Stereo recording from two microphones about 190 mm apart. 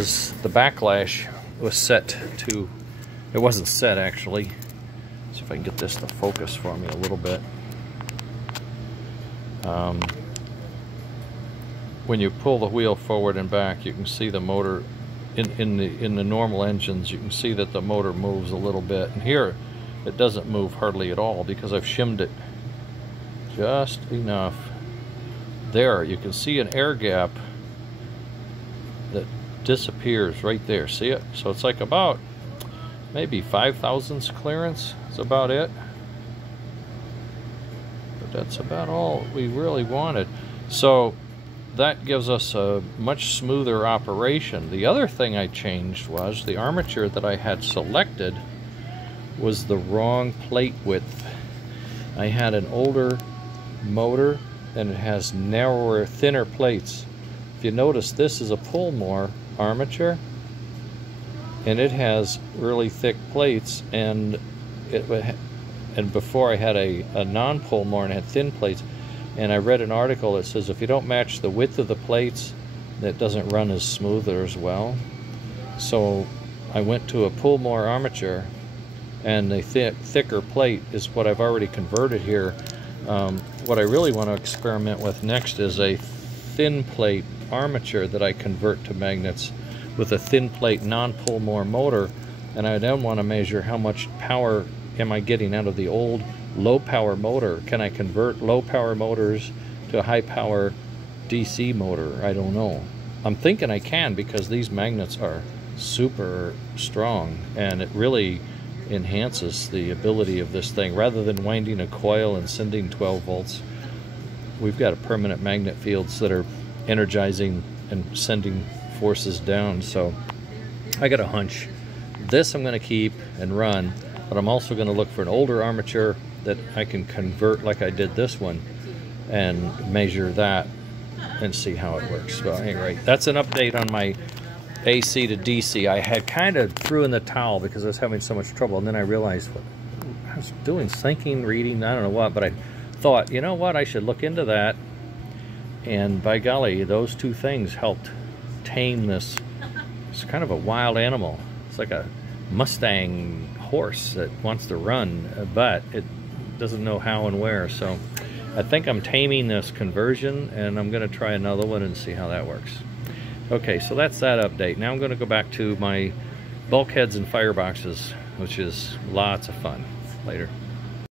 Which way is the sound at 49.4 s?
5° left (ahead or behind).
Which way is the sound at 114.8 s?
Centre (ahead or behind).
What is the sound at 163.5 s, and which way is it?
Speech, 10° left (ahead or behind).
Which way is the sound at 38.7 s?
Centre (ahead or behind).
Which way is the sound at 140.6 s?
25° left (ahead or behind).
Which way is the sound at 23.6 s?
5° left (ahead or behind).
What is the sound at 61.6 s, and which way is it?
Speech, centre (ahead or behind).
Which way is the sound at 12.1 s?
5° left (ahead or behind).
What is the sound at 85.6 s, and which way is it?
Speech, 5° left (ahead or behind).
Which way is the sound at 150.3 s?
5° left (ahead or behind).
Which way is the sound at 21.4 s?
5° left (ahead or behind).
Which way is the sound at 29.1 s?
5° left (ahead or behind).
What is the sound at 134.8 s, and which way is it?
Speech, centre (ahead or behind).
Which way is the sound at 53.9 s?
Centre (ahead or behind).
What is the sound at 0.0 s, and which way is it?
Speech, 5° right (ahead or behind).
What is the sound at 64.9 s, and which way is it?
Speech, centre (ahead or behind).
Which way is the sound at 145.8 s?
10° left (ahead or behind).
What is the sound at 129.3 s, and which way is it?
Speech, centre (ahead or behind).